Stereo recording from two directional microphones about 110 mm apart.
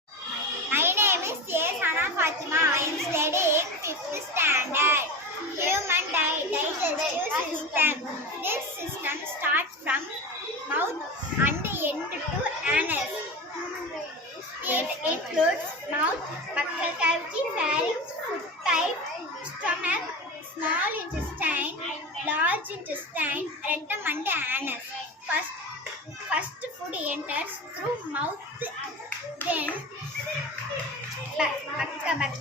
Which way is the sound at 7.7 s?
20° right (ahead or behind).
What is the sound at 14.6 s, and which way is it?
A child's voice, 15° right (ahead or behind).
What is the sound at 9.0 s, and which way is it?
A woman's voice, 20° right (ahead or behind).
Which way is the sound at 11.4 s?
20° right (ahead or behind).